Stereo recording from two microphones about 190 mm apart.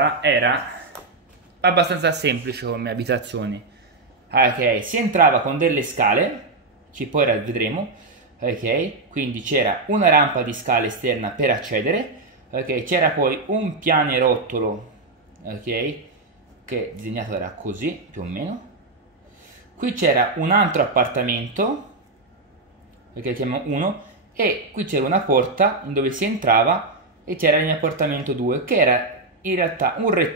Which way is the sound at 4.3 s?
50° right (ahead or behind).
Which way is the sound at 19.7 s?
45° right (ahead or behind).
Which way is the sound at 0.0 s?
65° right (ahead or behind).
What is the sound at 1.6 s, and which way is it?
Speech, 60° right (ahead or behind).